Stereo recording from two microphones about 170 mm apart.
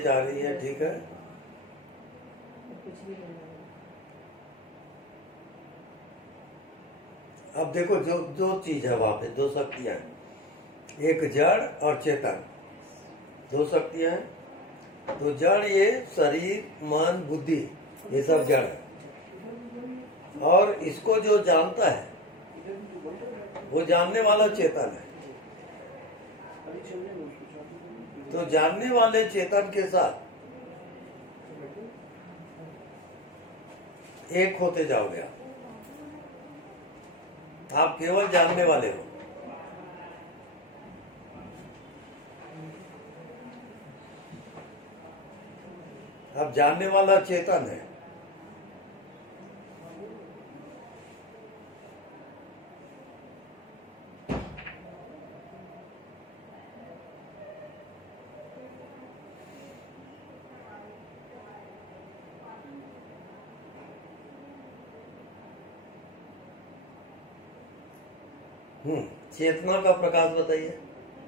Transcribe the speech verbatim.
जा रही है, ठीक है। अब देखो जो दो चीज है वहां पे, दो शक्तियां, एक जड़ और चेतन, दो शक्तियां हैं। तो जड़ ये शरीर, मन, बुद्धि, ये सब जड़ है। और इसको जो जानता है वो जानने वाला चेतन है। तो जानने वाले चेतन के साथ एक होते जाओगे आप आप केवल जानने वाले हो। अब जानने वाला चेतन है, हम्म चेतना का प्रकाश बताइए।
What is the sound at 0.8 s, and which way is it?
A man's voice, 65° left (ahead or behind).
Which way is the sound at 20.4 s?
65° left (ahead or behind).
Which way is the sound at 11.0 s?
65° left (ahead or behind).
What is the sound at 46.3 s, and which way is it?
A man's voice, 65° left (ahead or behind).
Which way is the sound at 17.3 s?
65° left (ahead or behind).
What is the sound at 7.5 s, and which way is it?
A man's voice, 65° left (ahead or behind).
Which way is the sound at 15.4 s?
65° left (ahead or behind).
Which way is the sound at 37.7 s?
65° left (ahead or behind).